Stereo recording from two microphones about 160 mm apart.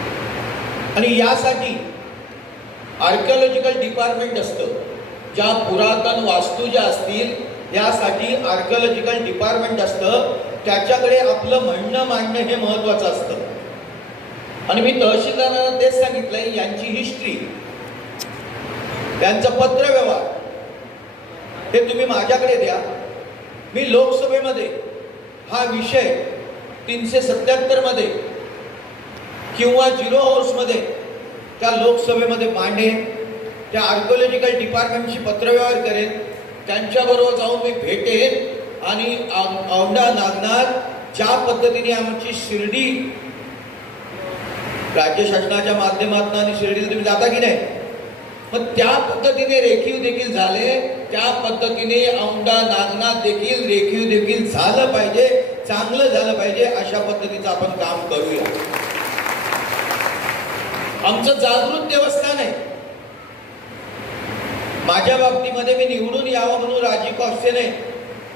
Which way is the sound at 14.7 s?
40° right (ahead or behind).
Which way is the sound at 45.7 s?
50° right (ahead or behind).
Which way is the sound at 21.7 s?
40° right (ahead or behind).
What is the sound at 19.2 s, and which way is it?
A man's voice, 45° right (ahead or behind).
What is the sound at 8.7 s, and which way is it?
A man's voice, 40° right (ahead or behind).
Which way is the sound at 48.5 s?
50° right (ahead or behind).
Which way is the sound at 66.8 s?
50° right (ahead or behind).